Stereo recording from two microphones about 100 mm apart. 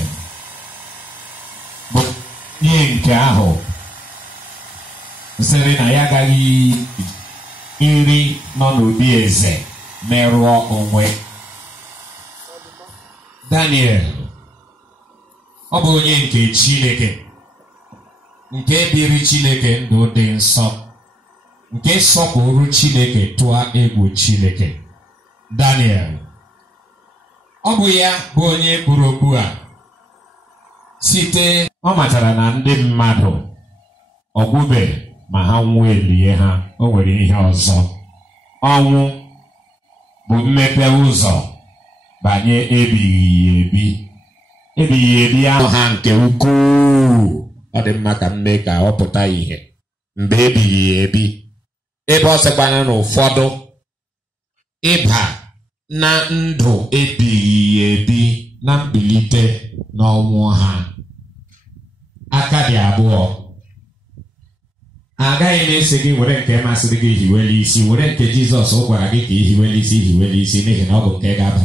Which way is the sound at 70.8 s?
10° right (ahead or behind).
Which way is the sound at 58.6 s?
5° right (ahead or behind).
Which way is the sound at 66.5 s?
15° right (ahead or behind).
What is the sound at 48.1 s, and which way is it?
Speech, 40° left (ahead or behind).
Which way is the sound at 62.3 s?
15° right (ahead or behind).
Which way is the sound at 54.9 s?
45° right (ahead or behind).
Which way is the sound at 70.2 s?
10° left (ahead or behind).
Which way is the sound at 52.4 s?
15° right (ahead or behind).